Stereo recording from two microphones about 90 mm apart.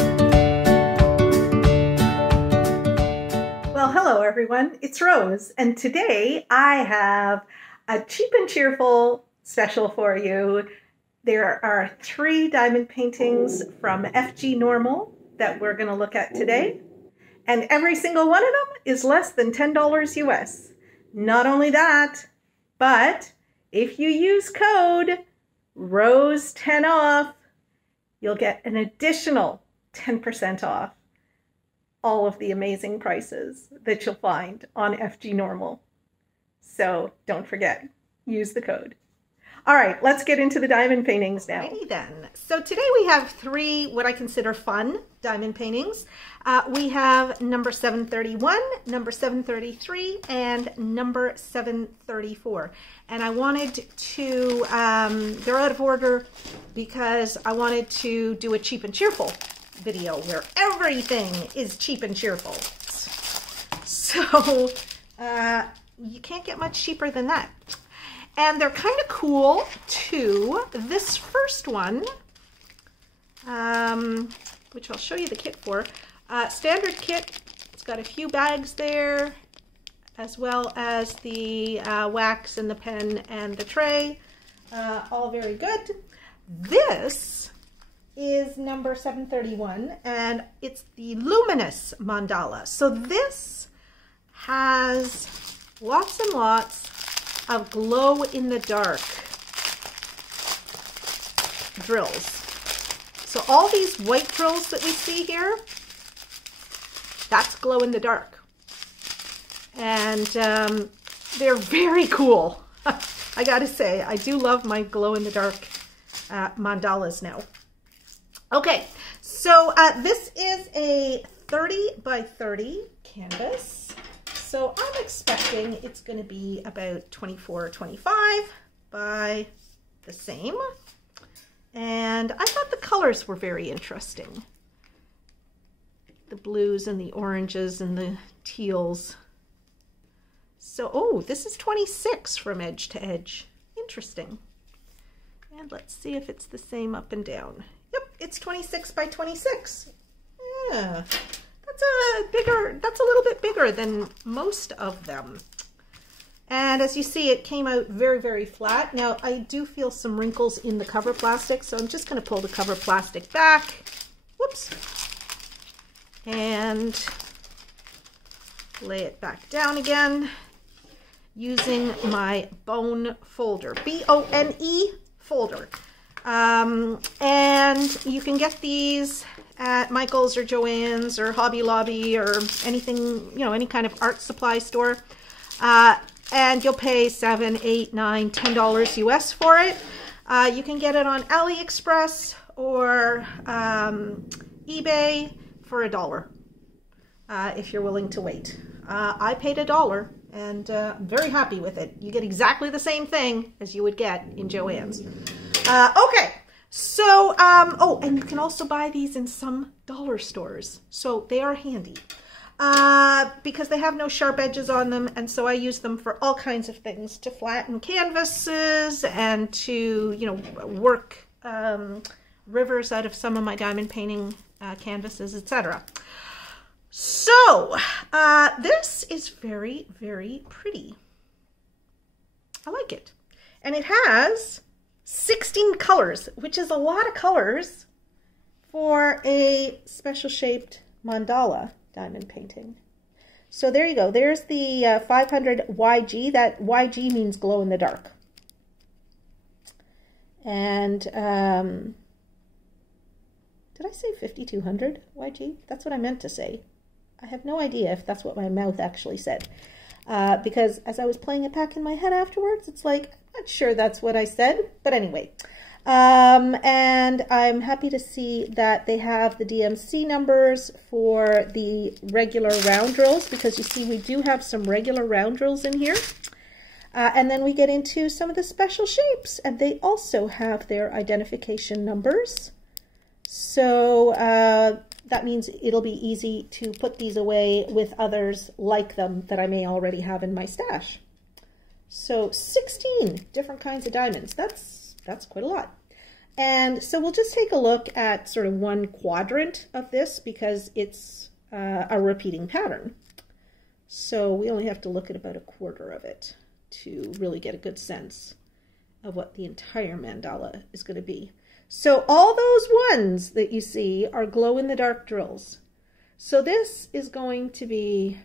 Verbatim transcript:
Well, hello everyone, it's Rose, and today I have a cheap and cheerful special for you. There are three diamond paintings from F G Normal that we're going to look at today, and every single one of them is less than ten dollars U S. Not only that, but if you use code Rose ten off, you'll get an additional ten percent off all of the amazing prices that you'll find on F G Normal. So don't forget, use the code. All right, let's get into the diamond paintings now. Alrighty then. So today we have three what I consider fun diamond paintings. Uh, we have number seven thirty-one, number seven thirty-three, and number seven thirty-four. And I wanted to, um, they're out of order because I wanted to do a cheap and cheerful video where everything is cheap and cheerful. So uh, you can't get much cheaper than that. And they're kind of cool too. This first one, um, which I'll show you the kit for, uh, standard kit. It's got a few bags there, as well as the uh, wax and the pen and the tray. Uh, all very good. This is number seven thirty-one, and it's the Luminous Mandala. So this has lots and lots of glow-in-the-dark drills. So all these white drills that we see here, that's glow-in-the-dark. And um, they're very cool. I gotta say, I do love my glow-in-the-dark uh, mandalas now. Okay, so uh, this is a thirty by thirty canvas. So I'm expecting it's going to be about twenty-four, twenty-five by the same. And I thought the colors were very interesting. The blues and the oranges and the teals. So, oh, this is twenty-six from edge to edge. Interesting. And let's see if it's the same up and down. Yep, it's twenty-six by twenty-six. Yeah, that's a bigger, that's a little bit bigger than most of them. And as you see, it came out very, very flat. Now, I do feel some wrinkles in the cover plastic, so I'm just going to pull the cover plastic back. Whoops. And lay it back down again. using my bone folder, B O N E folder. Um, and you can get these at Michael's or Joann's or Hobby Lobby or anything, you know, any kind of art supply store. Uh, and you'll pay seven, eight, nine, ten dollars U S for it. Uh, you can get it on AliExpress or um, eBay for a dollar uh, if you're willing to wait. Uh, I paid a dollar and uh, I'm very happy with it. You get exactly the same thing as you would get in Joann's. Uh, okay, so, um, oh, and you can also buy these in some dollar stores, so they are handy uh, because they have no sharp edges on them, and so I use them for all kinds of things, to flatten canvases and to, you know, work um, rivers out of some of my diamond painting uh, canvases, et cetera. So, uh, this is very, very pretty. I like it. And it has sixteen colors, which is a lot of colors for a special shaped mandala diamond painting. So there you go. There's the uh, five hundred Y G. That Y G means glow in the dark. And um, did I say fifty-two hundred Y G? That's what I meant to say. I have no idea if that's what my mouth actually said. Uh, because as I was playing it back in my head afterwards, it's like, I'm not sure that's what I said. But anyway, um, and I'm happy to see that they have the D M C numbers for the regular round drills, because you see we do have some regular round drills in here. Uh, and then we get into some of the special shapes, and they also have their identification numbers. So uh, that means it'll be easy to put these away with others like them that I may already have in my stash. So sixteen different kinds of diamonds. That's, that's quite a lot. And so we'll just take a look at sort of one quadrant of this because it's uh, a repeating pattern. So we only have to look at about a quarter of it to really get a good sense of what the entire mandala is going to be. So all those ones that you see are glow-in-the-dark drills. So this is going to be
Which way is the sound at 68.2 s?
15° right (ahead or behind).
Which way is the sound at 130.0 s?
20° right (ahead or behind).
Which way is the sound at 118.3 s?
15° right (ahead or behind).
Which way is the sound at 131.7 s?
25° right (ahead or behind).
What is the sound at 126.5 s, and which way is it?
Speech, 30° right (ahead or behind).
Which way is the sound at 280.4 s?
35° left (ahead or behind).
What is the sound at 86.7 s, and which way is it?
A woman's voice, 30° right (ahead or behind).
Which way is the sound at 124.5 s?
90° right.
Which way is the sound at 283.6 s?
45° left (ahead or behind).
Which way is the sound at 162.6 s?
10° right (ahead or behind).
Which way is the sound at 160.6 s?
45° right (ahead or behind).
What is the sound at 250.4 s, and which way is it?
A woman's voice, 35° left (ahead or behind).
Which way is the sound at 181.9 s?
5° left (ahead or behind).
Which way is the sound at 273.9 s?
35° left (ahead or behind).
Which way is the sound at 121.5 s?
20° right (ahead or behind).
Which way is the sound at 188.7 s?
15° left (ahead or behind).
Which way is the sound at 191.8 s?
15° right (ahead or behind).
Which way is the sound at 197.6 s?
30° right (ahead or behind).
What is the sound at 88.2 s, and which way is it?
A woman's voice, 60° right (ahead or behind).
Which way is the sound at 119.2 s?
30° right (ahead or behind).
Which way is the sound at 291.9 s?
35° left (ahead or behind).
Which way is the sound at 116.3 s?
15° right (ahead or behind).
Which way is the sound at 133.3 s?
5° right (ahead or behind).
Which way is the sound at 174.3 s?
30° left (ahead or behind).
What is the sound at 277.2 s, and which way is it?
Speech, 45° left (ahead or behind).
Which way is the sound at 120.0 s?
40° right (ahead or behind).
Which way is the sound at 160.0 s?
55° right (ahead or behind).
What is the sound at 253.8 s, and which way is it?
A woman's voice, 40° left (ahead or behind).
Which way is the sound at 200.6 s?
60° right (ahead or behind).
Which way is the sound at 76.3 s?
10° right (ahead or behind).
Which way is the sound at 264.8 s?
35° left (ahead or behind).